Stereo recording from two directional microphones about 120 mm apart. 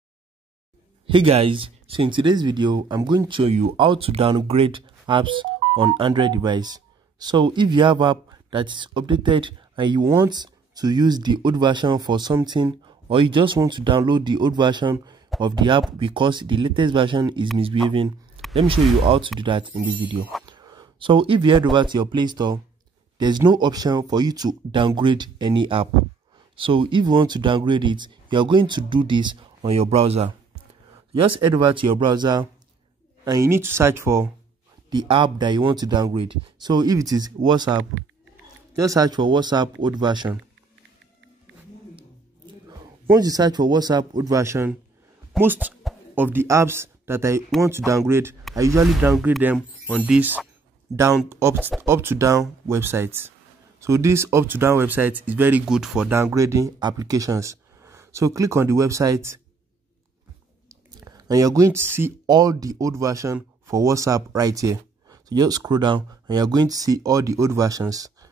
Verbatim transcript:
Hey guys, so in today's video I'm going to show you how to downgrade apps on Android device. So if you have app that is updated and you want to use the old version for something, or you just want to download the old version of the app because the latest version is misbehaving, let me show you how to do that in this video. So if you head over to your Play Store, there's no option for you to downgrade any app. So if you want to downgrade it, you're going to do this on your browser. Just head over to your browser and you need to search for the app that you want to downgrade. So if it is WhatsApp, just search for WhatsApp old version. Once you search for WhatsApp old version, most of the apps that I want to downgrade, I usually downgrade them on this down up, up to down website. So this up to down website is very good for downgrading applications. So click on the website and you're going to see all the old version for WhatsApp right here. So just scroll down and you're going to see all the old versions.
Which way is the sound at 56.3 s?
25° right (ahead or behind).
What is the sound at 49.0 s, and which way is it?
Speech, 15° right (ahead or behind).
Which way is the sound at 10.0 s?
25° right (ahead or behind).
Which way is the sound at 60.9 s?
35° right (ahead or behind).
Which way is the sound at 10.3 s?
35° right (ahead or behind).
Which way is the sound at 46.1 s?
15° right (ahead or behind).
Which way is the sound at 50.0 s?
10° right (ahead or behind).